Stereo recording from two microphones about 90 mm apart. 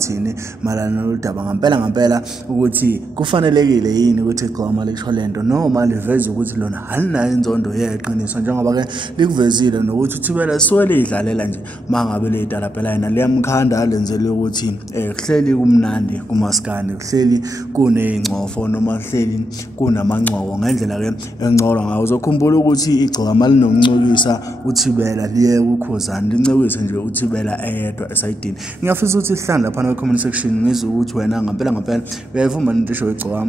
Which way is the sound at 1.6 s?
55° right (ahead or behind).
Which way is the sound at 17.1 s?
45° right (ahead or behind).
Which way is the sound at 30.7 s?
5° right (ahead or behind).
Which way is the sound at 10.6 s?
20° left (ahead or behind).